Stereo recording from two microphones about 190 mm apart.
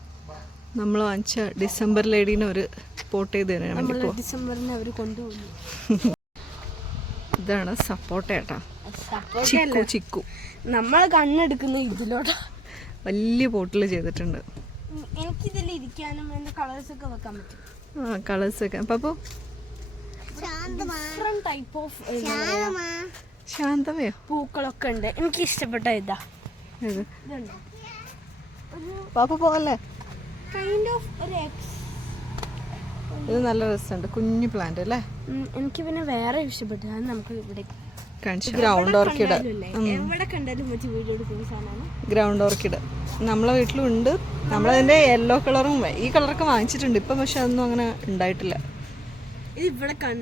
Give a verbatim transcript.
നമ്മൾ വാങ്ങിച്ച ഡിസംബർ ലേഡീനെ ഒരു സ്പോട്ട് ചെയ്ത് തരാൻ വേണ്ടി ഡിസംബറിന് അവർ കൊണ്ടുപോകുന്നു. ഇതാണ് സപ്പോട്ട ഏട്ടാ, ചിക്കു ചിക്കു. നമ്മൾ കണ്ണെടുക്കുന്ന ഇതിലോട്ടാ വലിയ പോട്ടിൽ ചെയ്തിട്ടുണ്ട്. എനിക്കിതിൽ ഇരിക്കാനും എൻ്റെ കളേഴ്സൊക്കെ വെക്കാൻ പറ്റും. ആ കളേഴ്സൊക്കെ അപ്പോൾ ഡിഫറെന്റ് ടൈപ്പ് ഓഫ് ശാന്തമയോ പൂക്കളൊക്കെ ഉണ്ട്. എനിക്ക് ഇഷ്ടപ്പെട്ട ഇതാ ഇത്. പാപ്പ പോകല്ലേ? കൈൻഡ് ഓഫ് ഒരു എക്സ്. ഇത് നല്ല രസമുണ്ട്, കുഞ്ഞു പ്ലാന്റ് അല്ലേ. എനിക്ക് പിന്നെ വേറെ ഇഷ്ടപ്പെട്ടു, അത് നമുക്ക് ഇവിടെ ഗ്രൗണ്ട് ഓർക്കിഡ്. എവിടെ കണ്ടാലും വീഡിയോ എടുക്കുന്ന സാധനമാണ് ഗ്രൗണ്ട് ഓർക്കിഡ്. നമ്മളെ വീട്ടിലും ഉണ്ട്. നമ്മളതിന്റെ യെല്ലോ കളറും ഈ കളറൊക്കെ വാങ്ങിച്ചിട്ടുണ്ട് ഇപ്പം, പക്ഷെ അതൊന്നും അങ്ങനെ ഉണ്ടായിട്ടില്ല. ഇത് ഇവിടെ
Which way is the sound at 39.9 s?
45° right (ahead or behind).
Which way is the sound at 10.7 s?
50° right (ahead or behind).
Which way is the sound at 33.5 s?
Centre (ahead or behind).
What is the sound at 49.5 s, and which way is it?
Speech, 60° right (ahead or behind).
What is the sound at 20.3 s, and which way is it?
Music, centre (ahead or behind).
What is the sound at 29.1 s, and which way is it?
Speech, 15° left (ahead or behind).